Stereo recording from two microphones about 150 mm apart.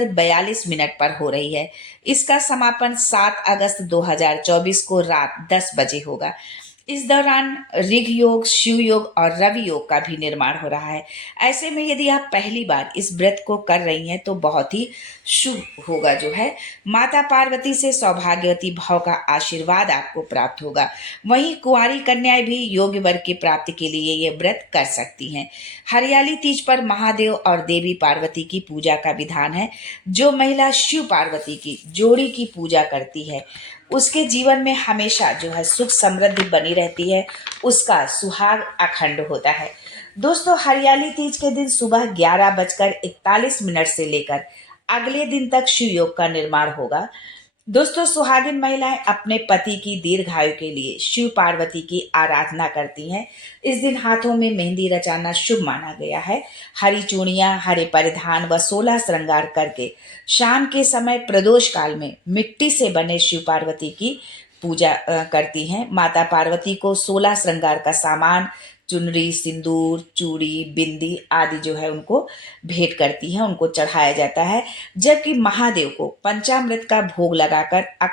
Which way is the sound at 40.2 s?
30° left (ahead or behind).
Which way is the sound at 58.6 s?
30° left (ahead or behind).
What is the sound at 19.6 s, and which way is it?
Speech, 45° left (ahead or behind).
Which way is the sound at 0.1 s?
40° left (ahead or behind).